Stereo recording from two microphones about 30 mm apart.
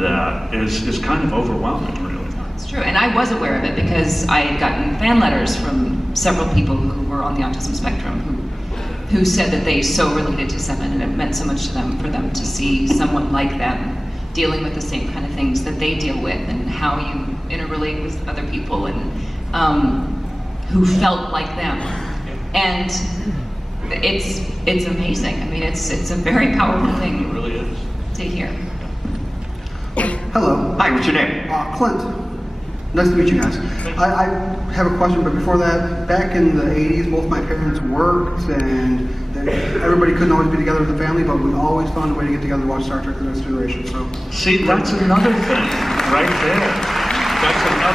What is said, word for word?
that is, is kind of overwhelming, really. It's true, and I was aware of it because I had gotten fan letters from several people who were on the autism spectrum who, who said that they so related to Seven and it meant so much to them for them to see someone like them dealing with the same kind of things that they deal with and how you interrelate with other people and um, who felt like them. And it's it's amazing. I mean, it's it's a very powerful thing. It really is. To hear. Hello. Hi, what's your name? Uh, Clint. Nice to meet you guys. I, I have a question, but before that, back in the eighties, both my parents worked, and they, everybody couldn't always be together as a family, but we always found a way to get together to watch Star Trek: The Next Generation. So, see, that's another thing right there. That's another.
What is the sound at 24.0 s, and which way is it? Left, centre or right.
A man's voice, centre.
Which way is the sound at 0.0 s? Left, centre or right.
Centre.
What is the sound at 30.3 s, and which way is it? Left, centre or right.
A man's voice, centre.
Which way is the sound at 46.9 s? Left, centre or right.
Centre.